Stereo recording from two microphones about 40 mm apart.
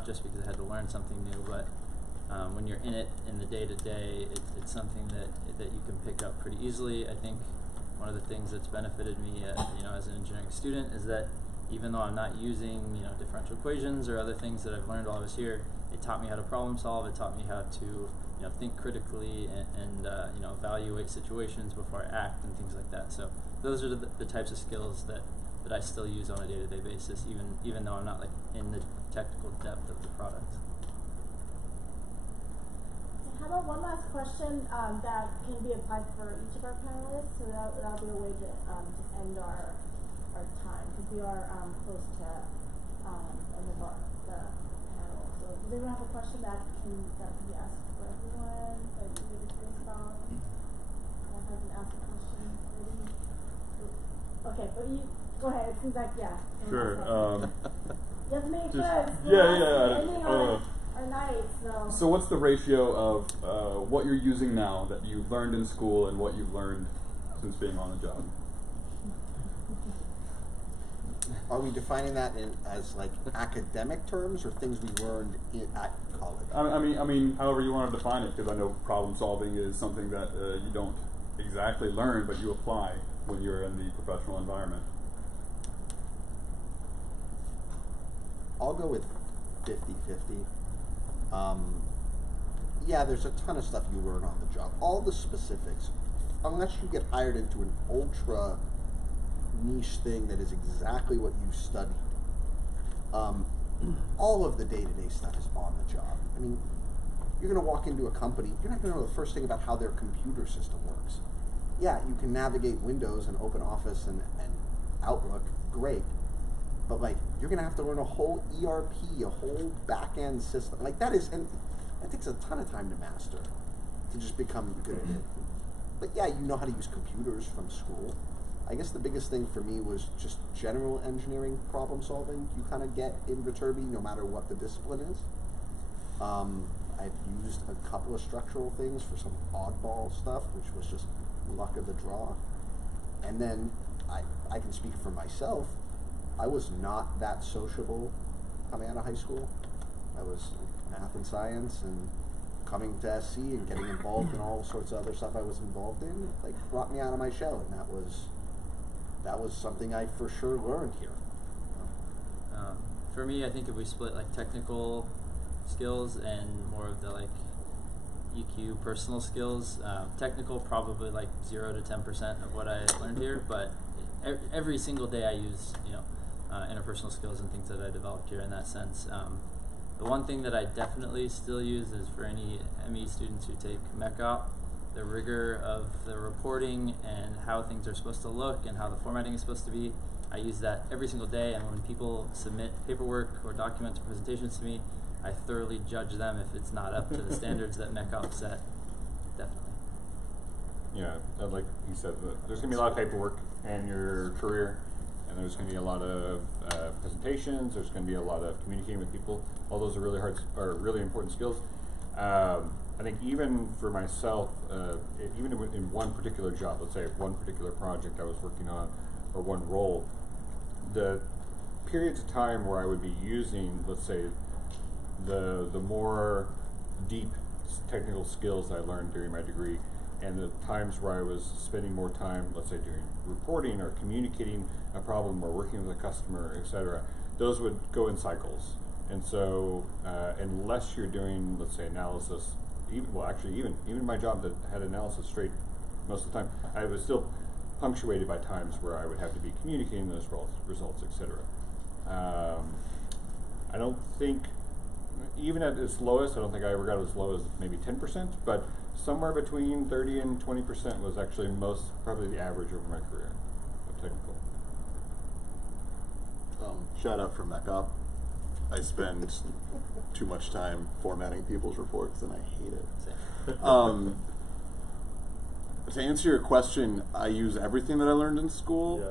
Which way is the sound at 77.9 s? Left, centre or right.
Centre.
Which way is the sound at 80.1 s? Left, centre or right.
Right.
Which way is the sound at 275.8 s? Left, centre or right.
Centre.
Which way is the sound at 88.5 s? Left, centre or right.
Centre.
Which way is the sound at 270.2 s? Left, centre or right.
Centre.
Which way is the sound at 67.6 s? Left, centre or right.
Centre.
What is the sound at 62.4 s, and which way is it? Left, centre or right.
Speech, right.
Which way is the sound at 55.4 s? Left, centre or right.
Left.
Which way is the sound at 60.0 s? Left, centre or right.
Centre.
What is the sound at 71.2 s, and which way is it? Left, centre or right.
A man's voice, centre.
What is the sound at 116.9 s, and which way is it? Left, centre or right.
Speech, centre.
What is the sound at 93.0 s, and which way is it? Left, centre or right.
Speech, centre.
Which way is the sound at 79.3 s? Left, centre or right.
Right.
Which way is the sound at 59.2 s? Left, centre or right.
Right.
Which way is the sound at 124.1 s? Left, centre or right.
Centre.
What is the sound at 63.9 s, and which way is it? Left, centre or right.
Speech, right.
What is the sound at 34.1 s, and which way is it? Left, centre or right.
A woman's voice, left.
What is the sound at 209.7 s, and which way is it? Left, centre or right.
A man's voice, centre.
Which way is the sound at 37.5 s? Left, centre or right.
Centre.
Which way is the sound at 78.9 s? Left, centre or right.
Right.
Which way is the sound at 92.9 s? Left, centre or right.
Centre.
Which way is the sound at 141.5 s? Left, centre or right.
Centre.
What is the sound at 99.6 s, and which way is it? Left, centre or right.
Speech, centre.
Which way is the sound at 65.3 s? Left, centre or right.
Right.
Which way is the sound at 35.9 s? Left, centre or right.
Left.